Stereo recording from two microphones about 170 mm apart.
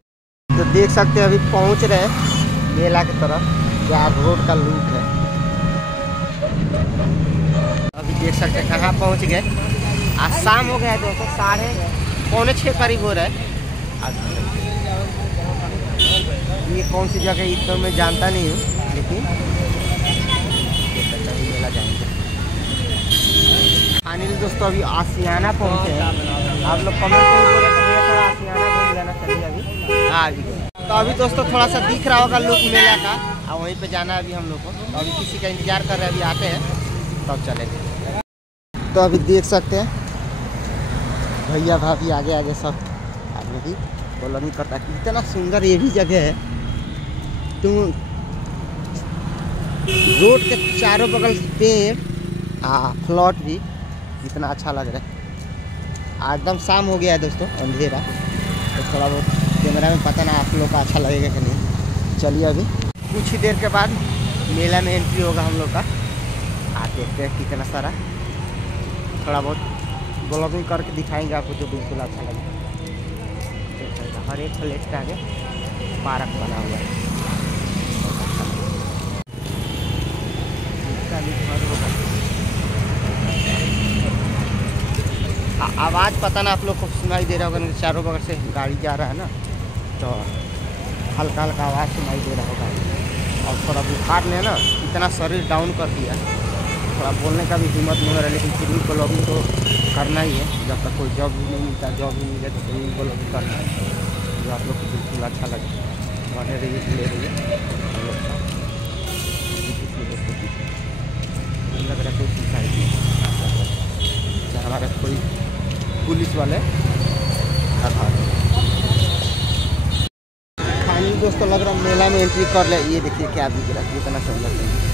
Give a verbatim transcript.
तो देख सकते हैं अभी पहुंच रहे हैं मेला की तरफ। क्या रोड का लुक है। अभी देख सकते हैं कहाँ पहुंच गए। आज शाम हो गया है दोस्तों, साढ़े पौने छः करीब हो रहा है। ये कौन सी जगह है इतना मैं जानता नहीं हूँ, लेकिन मेला जाएंगे। फाइनली दोस्तों अभी आशियाना पहुँचे हैं। आप लोग कमेंट में बोले तो भैया थोड़ा आशियाना घूम लेना चाहिए। अभी आ गए तो अभी दोस्तों थोड़ा सा दिख रहा होगा लुक मेला का, और वहीं पे जाना है अभी हम लोग को। तो अभी किसी का इंतजार कर रहे हैं, अभी आते हैं तब चलेंगे। तो अभी देख सकते हैं भैया भाभी आगे आगे सब आगे भी बोला नहीं करता कि इतना सुंदर ये भी जगह है। तुम रोड के चारों बगल पेड़, हाँ फ्लॉट भी इतना अच्छा लग रहा है। एकदम शाम हो गया है दोस्तों, अंधेरा, तो थोड़ा बहुत कैमरा में पता ना आप लोग का अच्छा लगेगा कि नहीं। चलिए अभी कुछ ही देर के बाद मेला में एंट्री होगा हम लोग का। आ देखते हैं कितना सारा, थोड़ा बहुत ब्लॉगिंग करके दिखाएंगे आपको जो बिल्कुल अच्छा लगेगा। हर एक प्लेट के आगे पार्क बना हुआ है। आवाज़ पता ना आप लोग को सुनाई दे रहा होगा, चारों बगल से गाड़ी जा रहा है ना, तो हल्का हल्का आवाज़ सुनाई दे रहा होगा। और थोड़ा बुखार ने ना इतना शरीर डाउन कर दिया, थोड़ा बोलने का भी हिम्मत नहीं हो रहा, लेकिन फिर भी ब्लॉगिंग तो करना ही है। जब तक कोई जॉब भी नहीं मिलता, जॉब भी मिले तो फिर भी ब्लॉगिंग करना है। जो आप लोग को बिल्कुल अच्छा लगे बने रहिए, ले रहिए हम लोग का। लग रहा है कोई सोसाइटी, हमारे कोई पुलिस वाले खानी दोस्तों लग रहा है मेला में एंट्री कर ले। ये देखिए क्या बिक रहा है, कितना सुंदर है।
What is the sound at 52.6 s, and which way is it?
Speech, 40° left (ahead or behind).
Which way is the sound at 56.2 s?
20° left (ahead or behind).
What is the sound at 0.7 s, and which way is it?
Speech, 10° left (ahead or behind).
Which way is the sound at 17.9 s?
10° left (ahead or behind).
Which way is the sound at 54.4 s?
20° left (ahead or behind).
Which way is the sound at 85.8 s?
10° left (ahead or behind).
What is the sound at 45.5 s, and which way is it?
Speech, 65° left (ahead or behind).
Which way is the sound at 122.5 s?
Centre (ahead or behind).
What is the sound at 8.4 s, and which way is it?
Speech, 5° left (ahead or behind).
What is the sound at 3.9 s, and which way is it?
Speech, 30° left (ahead or behind).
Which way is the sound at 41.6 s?
25° left (ahead or behind).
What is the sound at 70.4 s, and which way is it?
Speech, 10° left (ahead or behind).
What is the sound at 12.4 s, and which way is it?
Speech, 5° left (ahead or behind).